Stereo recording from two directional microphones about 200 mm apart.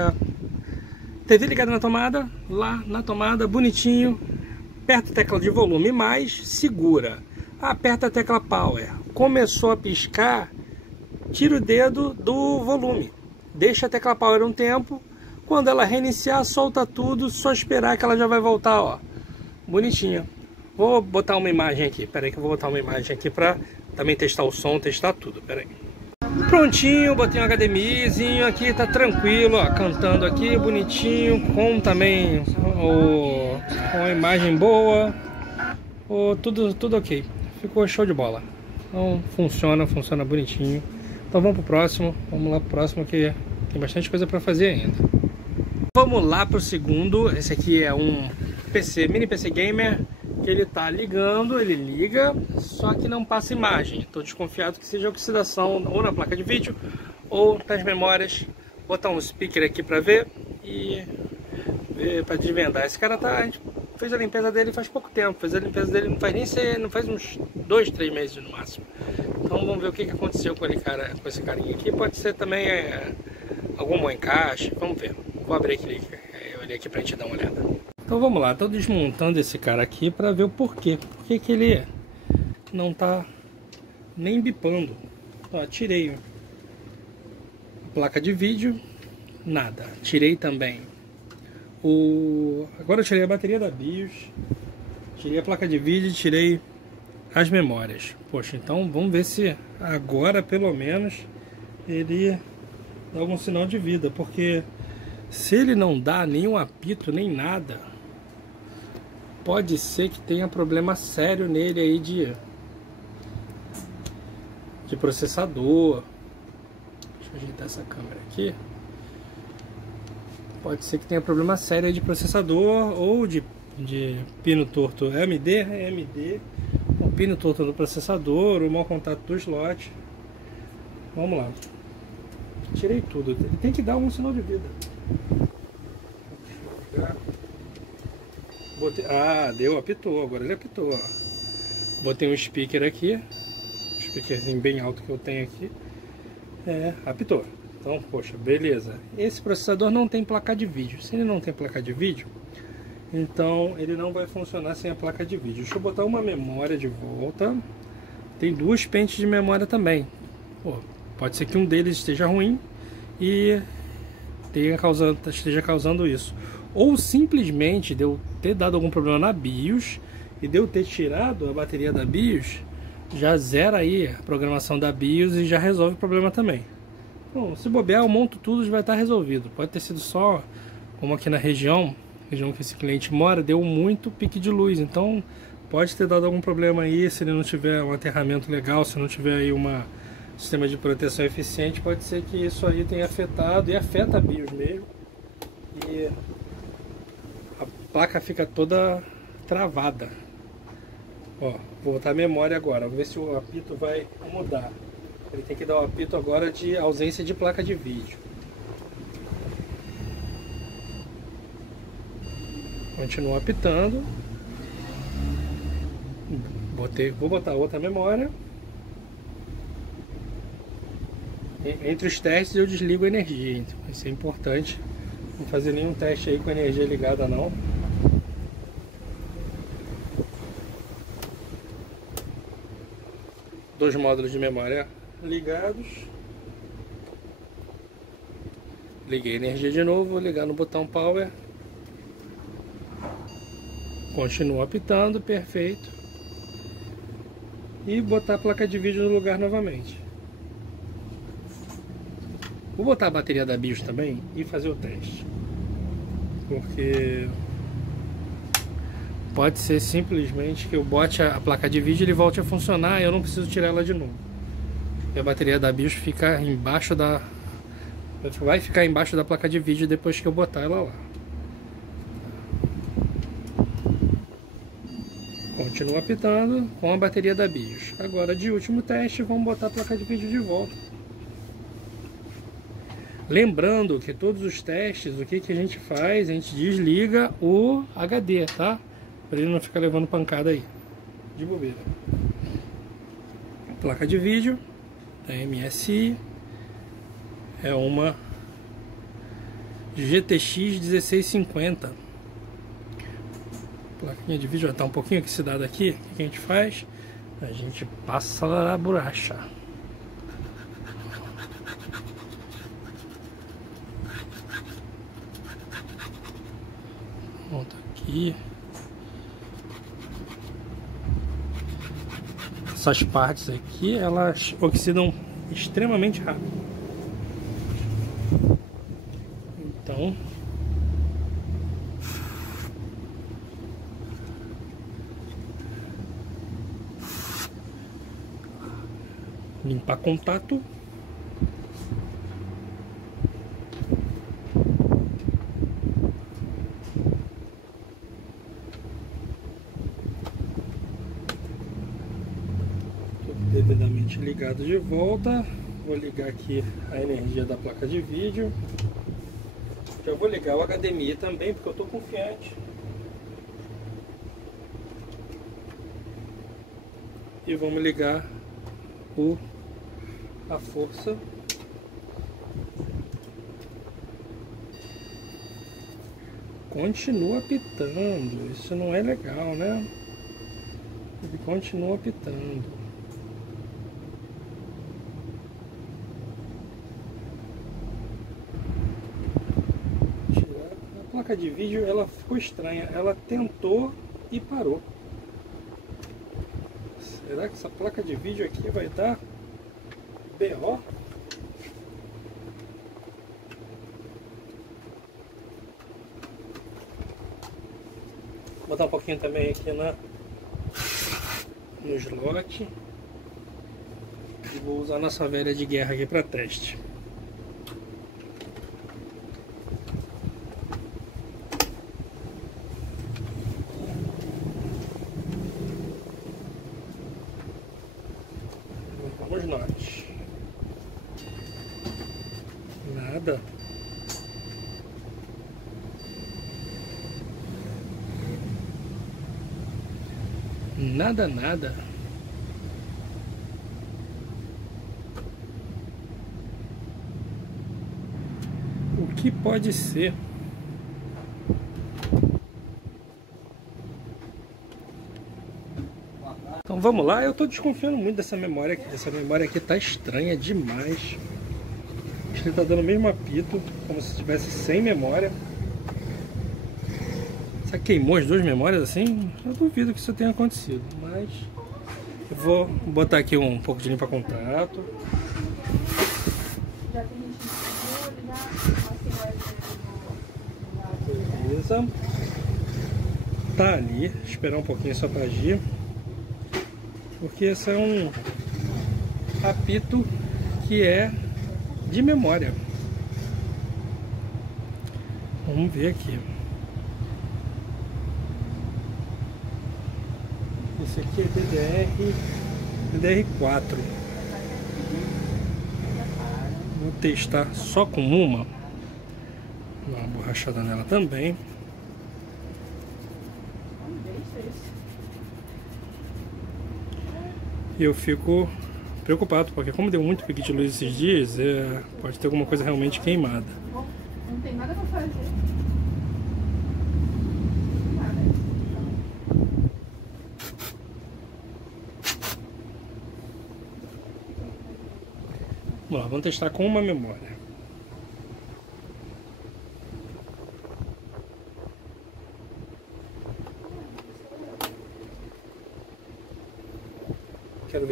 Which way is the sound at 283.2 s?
50° right (ahead or behind).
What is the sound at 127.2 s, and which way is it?
Speech, 55° right (ahead or behind).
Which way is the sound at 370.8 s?
55° right (ahead or behind).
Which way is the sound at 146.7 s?
55° right (ahead or behind).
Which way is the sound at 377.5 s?
45° right (ahead or behind).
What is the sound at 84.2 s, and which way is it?
Speech, 60° right (ahead or behind).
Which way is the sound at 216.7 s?
60° right (ahead or behind).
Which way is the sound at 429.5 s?
45° right (ahead or behind).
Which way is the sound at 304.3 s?
55° right (ahead or behind).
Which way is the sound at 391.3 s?
50° right (ahead or behind).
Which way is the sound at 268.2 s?
60° right (ahead or behind).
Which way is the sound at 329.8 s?
35° right (ahead or behind).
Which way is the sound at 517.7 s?
45° right (ahead or behind).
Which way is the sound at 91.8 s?
55° right (ahead or behind).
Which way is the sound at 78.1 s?
20° right (ahead or behind).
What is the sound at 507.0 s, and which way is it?
Speech, 55° right (ahead or behind).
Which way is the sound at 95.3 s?
50° right (ahead or behind).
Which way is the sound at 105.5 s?
60° right (ahead or behind).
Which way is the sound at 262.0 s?
50° right (ahead or behind).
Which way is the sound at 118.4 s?
20° right (ahead or behind).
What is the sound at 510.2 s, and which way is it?
Speech, 45° right (ahead or behind).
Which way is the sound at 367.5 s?
55° right (ahead or behind).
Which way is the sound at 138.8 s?
55° right (ahead or behind).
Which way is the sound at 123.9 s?
30° right (ahead or behind).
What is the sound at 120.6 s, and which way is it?
Speech, 20° right (ahead or behind).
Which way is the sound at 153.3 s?
55° right (ahead or behind).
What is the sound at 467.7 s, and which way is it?
Speech, 60° right (ahead or behind).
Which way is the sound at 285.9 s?
55° right (ahead or behind).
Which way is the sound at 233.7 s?
60° right (ahead or behind).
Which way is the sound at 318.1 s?
30° right (ahead or behind).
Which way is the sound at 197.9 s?
50° right (ahead or behind).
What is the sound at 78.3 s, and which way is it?
Speech, 45° right (ahead or behind).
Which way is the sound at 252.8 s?
60° right (ahead or behind).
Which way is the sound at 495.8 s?
45° right (ahead or behind).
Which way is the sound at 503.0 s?
50° right (ahead or behind).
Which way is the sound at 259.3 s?
45° right (ahead or behind).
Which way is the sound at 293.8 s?
55° right (ahead or behind).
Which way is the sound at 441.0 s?
50° right (ahead or behind).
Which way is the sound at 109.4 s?
30° right (ahead or behind).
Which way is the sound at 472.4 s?
50° right (ahead or behind).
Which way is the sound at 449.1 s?
55° right (ahead or behind).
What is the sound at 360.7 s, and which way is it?
Speech, 55° right (ahead or behind).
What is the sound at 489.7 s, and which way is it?
Vehicle, 60° right (ahead or behind).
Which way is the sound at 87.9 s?
55° right (ahead or behind).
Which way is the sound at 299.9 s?
55° right (ahead or behind).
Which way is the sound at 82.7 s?
45° right (ahead or behind).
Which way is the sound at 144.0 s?
50° right (ahead or behind).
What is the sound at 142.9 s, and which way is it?
Speech, 40° right (ahead or behind).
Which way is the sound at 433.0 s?
50° right (ahead or behind).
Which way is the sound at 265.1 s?
60° right (ahead or behind).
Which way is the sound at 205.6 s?
55° right (ahead or behind).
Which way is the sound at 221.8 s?
60° right (ahead or behind).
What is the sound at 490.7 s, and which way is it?
Speech, 50° right (ahead or behind).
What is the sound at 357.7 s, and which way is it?
Speech, 55° right (ahead or behind).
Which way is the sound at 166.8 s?
50° right (ahead or behind).